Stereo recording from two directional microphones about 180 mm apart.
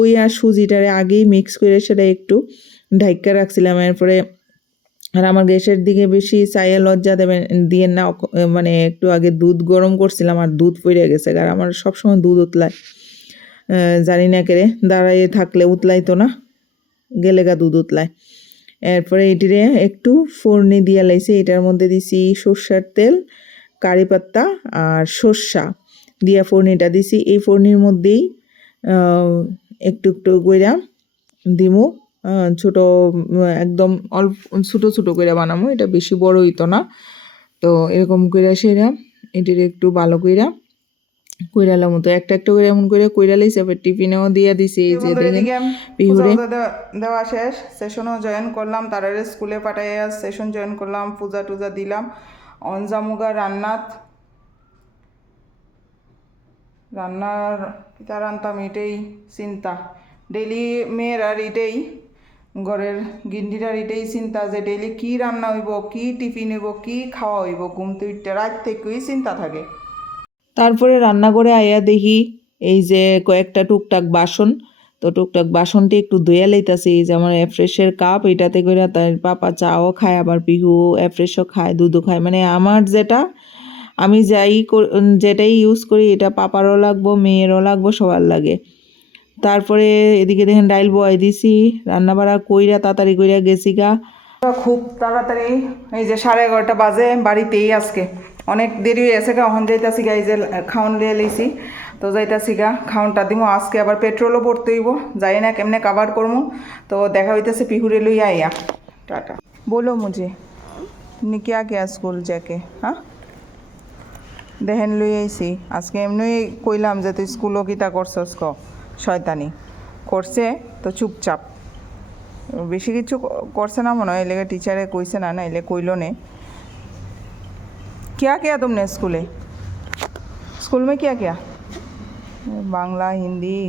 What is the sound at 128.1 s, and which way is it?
A woman's voice, centre (ahead or behind).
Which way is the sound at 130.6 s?
5° right (ahead or behind).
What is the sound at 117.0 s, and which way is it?
Speech, centre (ahead or behind).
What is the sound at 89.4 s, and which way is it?
Speech, 35° left (ahead or behind).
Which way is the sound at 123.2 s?
5° right (ahead or behind).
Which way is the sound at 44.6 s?
25° left (ahead or behind).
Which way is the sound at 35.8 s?
30° left (ahead or behind).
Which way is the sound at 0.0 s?
45° left (ahead or behind).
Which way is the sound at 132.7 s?
10° right (ahead or behind).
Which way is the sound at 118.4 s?
10° left (ahead or behind).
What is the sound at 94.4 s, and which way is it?
A woman's voice, 15° left (ahead or behind).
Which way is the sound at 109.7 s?
15° left (ahead or behind).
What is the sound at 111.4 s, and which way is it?
A woman's voice, 15° left (ahead or behind).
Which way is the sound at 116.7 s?
15° left (ahead or behind).